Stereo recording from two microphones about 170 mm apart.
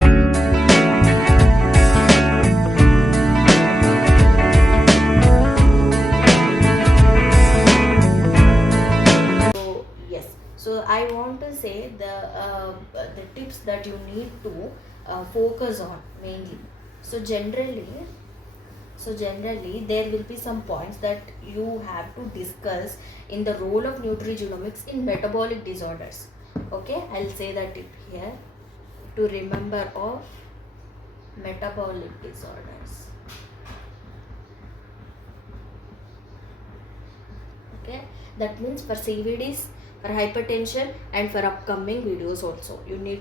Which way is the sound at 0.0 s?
Centre (ahead or behind).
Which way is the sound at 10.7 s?
65° left (ahead or behind).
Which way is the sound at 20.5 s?
45° left (ahead or behind).